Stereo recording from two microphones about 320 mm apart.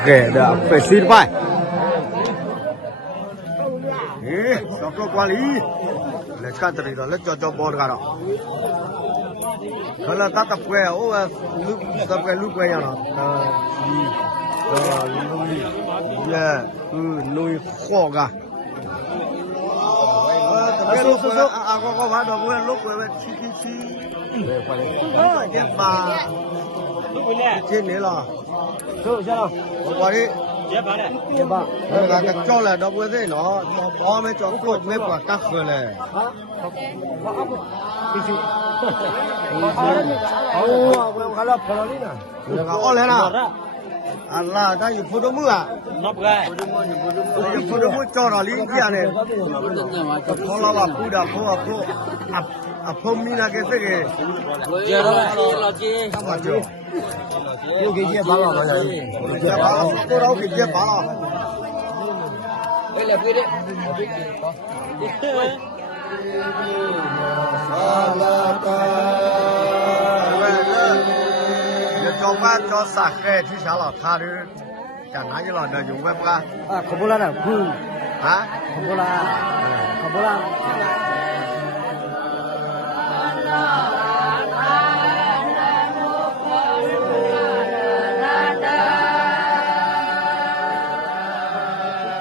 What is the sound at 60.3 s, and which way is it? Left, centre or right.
Speech, centre.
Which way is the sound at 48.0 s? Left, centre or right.
Centre.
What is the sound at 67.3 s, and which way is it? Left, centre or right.
Mantra, centre.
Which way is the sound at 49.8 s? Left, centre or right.
Centre.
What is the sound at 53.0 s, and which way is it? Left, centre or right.
Speech, centre.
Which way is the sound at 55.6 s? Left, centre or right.
Centre.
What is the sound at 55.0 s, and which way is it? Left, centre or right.
Mantra, centre.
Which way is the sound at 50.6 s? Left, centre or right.
Centre.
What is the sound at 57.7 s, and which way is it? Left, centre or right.
A man's voice, centre.